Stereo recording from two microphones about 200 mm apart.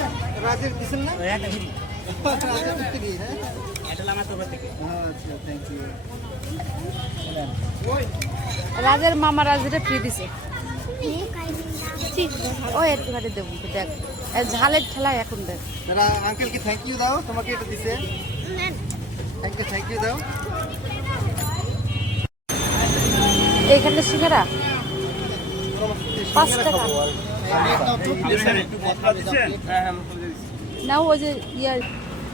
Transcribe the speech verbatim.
রাজের দিছেন না একটা ফ্রি রাজের ফ্রি হ্যাঁ এটা আমার তরফ থেকে আচ্ছা থ্যাংক ইউ ওই রাজের মামা রাজের ফ্রি দিছে ওই একটু ঘাটে দেব দেখ ঝালের ঠেলা এখন দেখ আঙ্কেল কি থ্যাংক ইউ দাও তোমাকে এটা দিছে থ্যাংক ইউ থ্যাংক ইউ দাও এইখানে সিঙ্গারা পাঁচ টাকা না ওই যে ইয়ার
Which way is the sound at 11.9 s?
30° right (ahead or behind).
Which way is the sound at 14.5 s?
20° right (ahead or behind).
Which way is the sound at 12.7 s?
15° right (ahead or behind).